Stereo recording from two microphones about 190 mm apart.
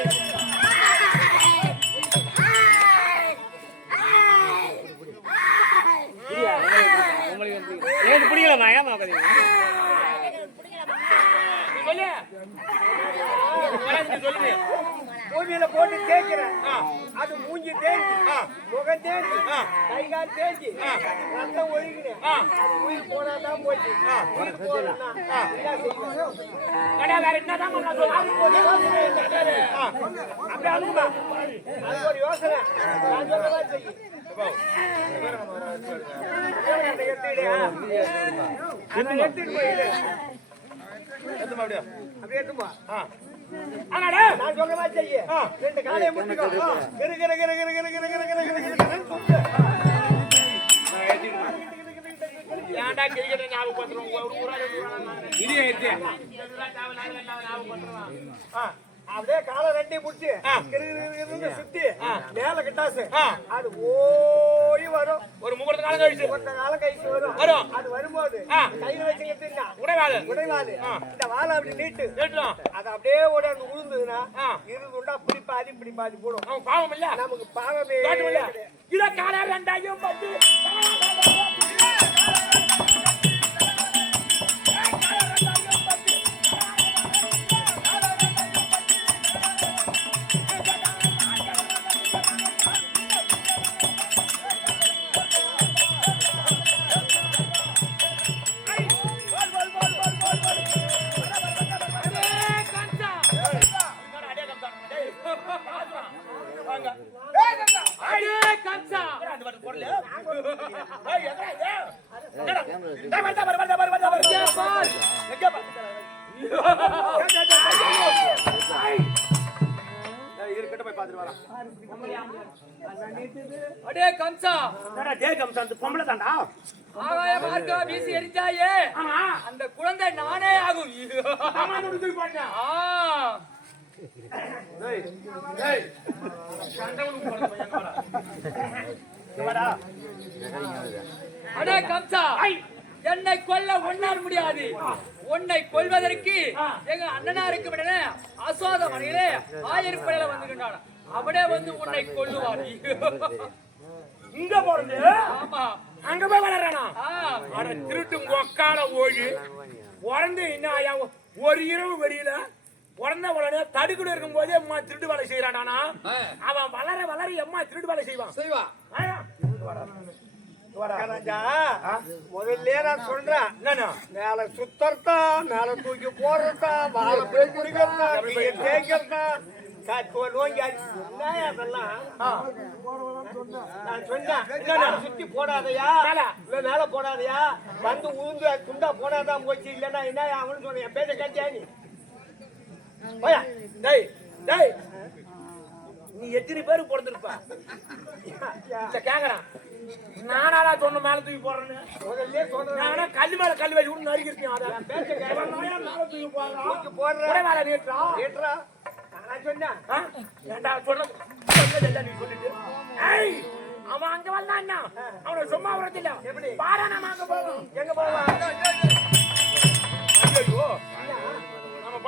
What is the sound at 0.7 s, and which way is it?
Music, 60° left (ahead or behind).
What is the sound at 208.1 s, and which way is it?
A man's voice, 5° right (ahead or behind).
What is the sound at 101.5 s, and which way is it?
Music, 10° right (ahead or behind).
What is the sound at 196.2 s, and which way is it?
A man's voice, 15° right (ahead or behind).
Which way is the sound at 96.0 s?
10° right (ahead or behind).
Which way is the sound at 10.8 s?
50° left (ahead or behind).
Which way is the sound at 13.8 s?
5° right (ahead or behind).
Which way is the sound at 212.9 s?
15° right (ahead or behind).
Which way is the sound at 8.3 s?
40° right (ahead or behind).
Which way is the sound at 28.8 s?
45° right (ahead or behind).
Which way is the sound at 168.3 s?
30° right (ahead or behind).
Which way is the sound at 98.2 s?
Centre (ahead or behind).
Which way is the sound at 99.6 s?
Centre (ahead or behind).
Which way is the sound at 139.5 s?
Centre (ahead or behind).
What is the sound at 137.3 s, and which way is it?
A man's voice, 5° left (ahead or behind).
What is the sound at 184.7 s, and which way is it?
A man's voice, 15° right (ahead or behind).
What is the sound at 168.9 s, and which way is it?
A man's voice, 15° right (ahead or behind).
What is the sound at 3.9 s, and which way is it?
Music, 60° left (ahead or behind).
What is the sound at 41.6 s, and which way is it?
A man's voice, 5° right (ahead or behind).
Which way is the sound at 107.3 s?
Centre (ahead or behind).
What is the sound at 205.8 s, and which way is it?
A man's voice, 60° left (ahead or behind).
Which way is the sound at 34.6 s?
45° left (ahead or behind).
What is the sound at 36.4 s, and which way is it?
Speech, 45° left (ahead or behind).